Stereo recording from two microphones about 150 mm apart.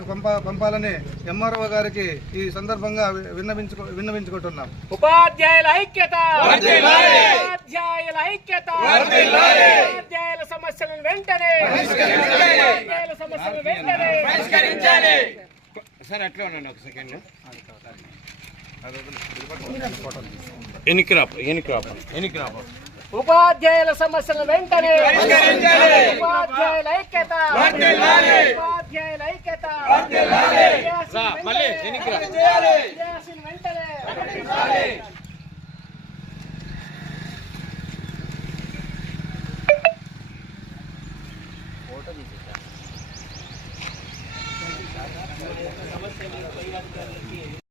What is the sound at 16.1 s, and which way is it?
Speech, 90° left.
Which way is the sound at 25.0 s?
90° left.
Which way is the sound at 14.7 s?
65° left (ahead or behind).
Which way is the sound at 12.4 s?
90° left.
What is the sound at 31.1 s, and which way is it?
Speech, 45° left (ahead or behind).